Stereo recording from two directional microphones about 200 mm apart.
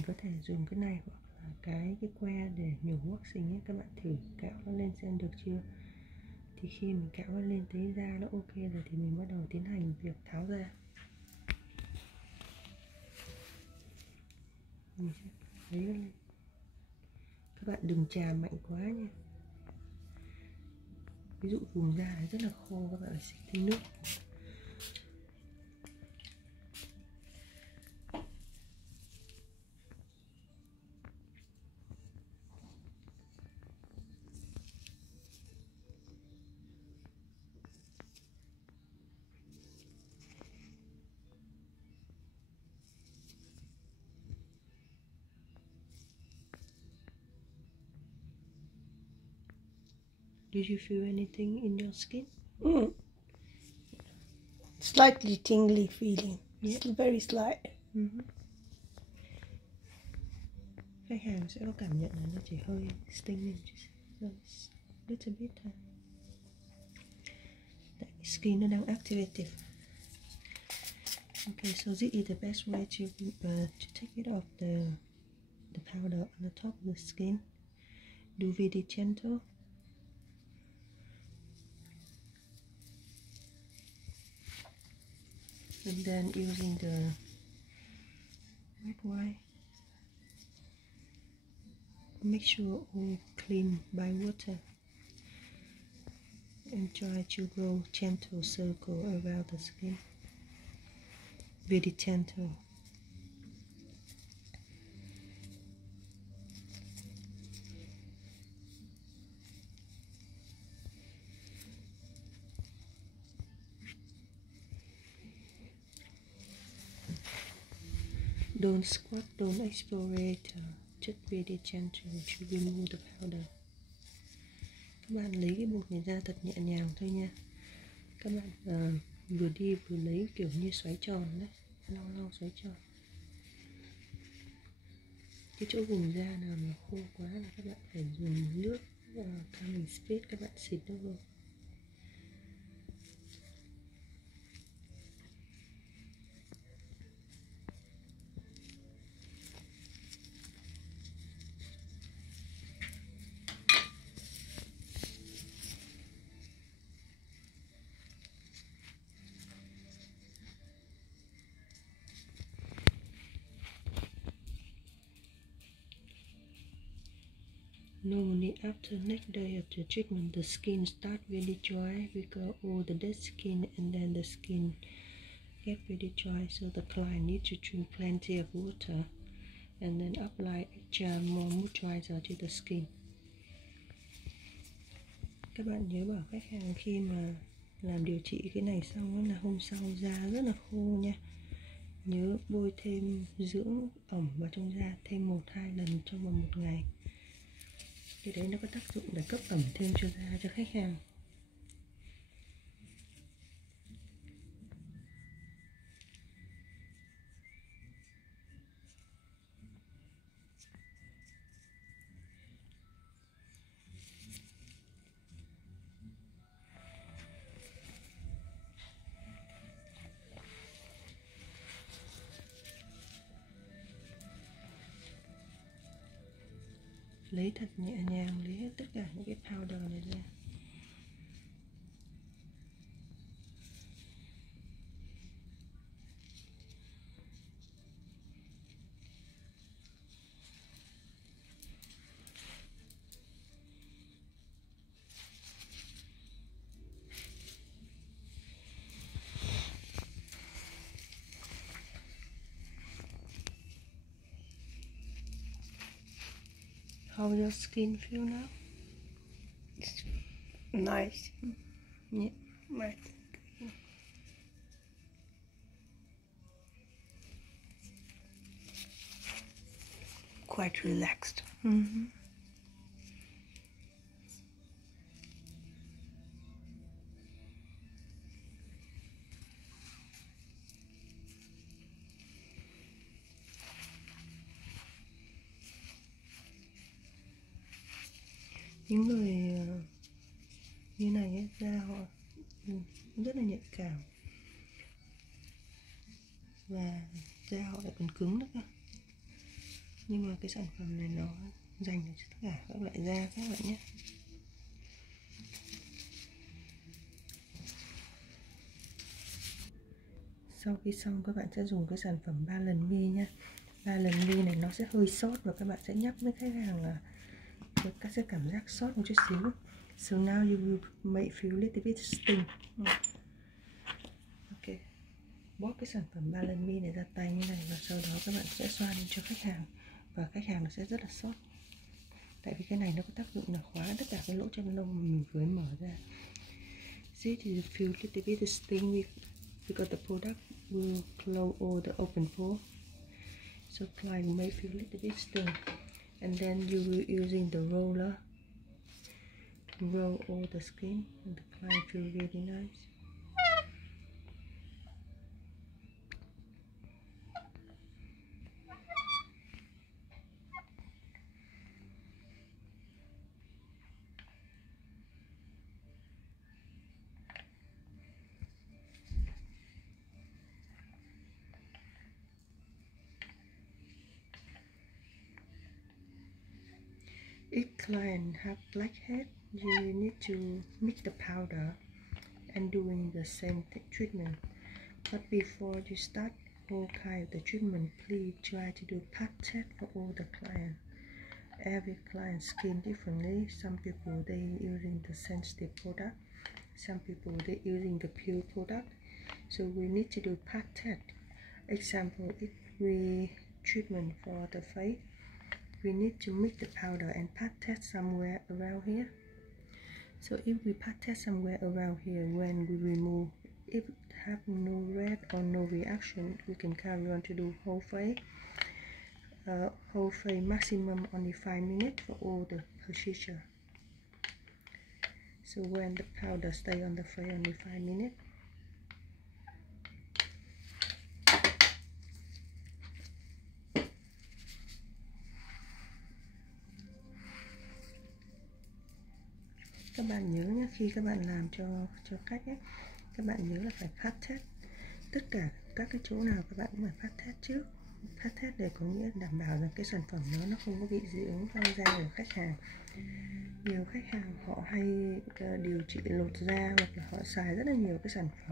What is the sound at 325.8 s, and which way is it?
Speech, 60° right (ahead or behind).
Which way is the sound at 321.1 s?
65° right (ahead or behind).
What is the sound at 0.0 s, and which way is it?
Speech, 55° right (ahead or behind).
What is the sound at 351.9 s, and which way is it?
Speech, 60° right (ahead or behind).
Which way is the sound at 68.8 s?
45° right (ahead or behind).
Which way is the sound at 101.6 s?
55° right (ahead or behind).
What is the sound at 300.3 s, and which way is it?
Speech, 40° right (ahead or behind).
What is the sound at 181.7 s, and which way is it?
Speech, 55° right (ahead or behind).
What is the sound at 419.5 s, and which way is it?
Speech, 55° right (ahead or behind).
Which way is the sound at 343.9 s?
55° right (ahead or behind).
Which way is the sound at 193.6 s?
45° right (ahead or behind).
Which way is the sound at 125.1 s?
50° right (ahead or behind).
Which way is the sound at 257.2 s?
20° right (ahead or behind).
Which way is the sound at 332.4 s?
55° right (ahead or behind).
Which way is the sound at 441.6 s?
40° right (ahead or behind).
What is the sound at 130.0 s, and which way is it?
Speech, 50° right (ahead or behind).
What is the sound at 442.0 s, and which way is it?
Speech, 55° right (ahead or behind).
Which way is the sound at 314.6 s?
60° right (ahead or behind).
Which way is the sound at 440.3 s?
55° right (ahead or behind).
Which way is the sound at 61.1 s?
45° right (ahead or behind).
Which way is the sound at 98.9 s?
35° right (ahead or behind).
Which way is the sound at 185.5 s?
45° right (ahead or behind).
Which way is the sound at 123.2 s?
30° right (ahead or behind).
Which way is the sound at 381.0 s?
60° right (ahead or behind).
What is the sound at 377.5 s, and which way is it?
Speech, 55° right (ahead or behind).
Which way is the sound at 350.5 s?
60° right (ahead or behind).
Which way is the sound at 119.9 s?
35° right (ahead or behind).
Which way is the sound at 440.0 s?
30° right (ahead or behind).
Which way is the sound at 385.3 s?
60° right (ahead or behind).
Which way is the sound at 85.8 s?
50° right (ahead or behind).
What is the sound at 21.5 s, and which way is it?
Speech, 55° right (ahead or behind).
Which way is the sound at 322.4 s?
25° right (ahead or behind).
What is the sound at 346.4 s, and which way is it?
Speech, 55° right (ahead or behind).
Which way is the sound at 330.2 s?
55° right (ahead or behind).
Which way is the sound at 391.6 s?
60° right (ahead or behind).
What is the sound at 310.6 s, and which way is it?
Speech, 50° right (ahead or behind).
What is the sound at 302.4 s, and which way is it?
Speech, 40° right (ahead or behind).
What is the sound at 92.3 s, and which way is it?
Speech, 55° right (ahead or behind).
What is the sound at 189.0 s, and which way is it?
Speech, 40° right (ahead or behind).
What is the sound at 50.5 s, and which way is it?
Speech, 45° right (ahead or behind).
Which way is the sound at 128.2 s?
30° right (ahead or behind).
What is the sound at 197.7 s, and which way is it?
Speech, 40° right (ahead or behind).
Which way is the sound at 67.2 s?
50° right (ahead or behind).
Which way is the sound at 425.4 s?
60° right (ahead or behind).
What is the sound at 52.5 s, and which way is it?
Speech, 35° right (ahead or behind).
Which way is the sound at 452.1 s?
55° right (ahead or behind).